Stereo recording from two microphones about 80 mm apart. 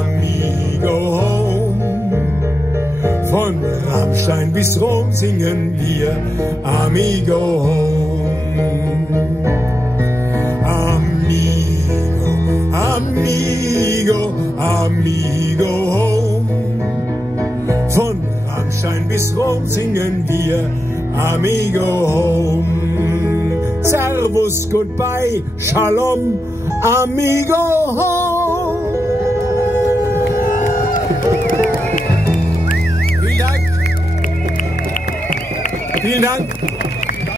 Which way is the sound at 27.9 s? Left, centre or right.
Right.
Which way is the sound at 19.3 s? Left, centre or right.
Right.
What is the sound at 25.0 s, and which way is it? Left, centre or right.
Speech, right.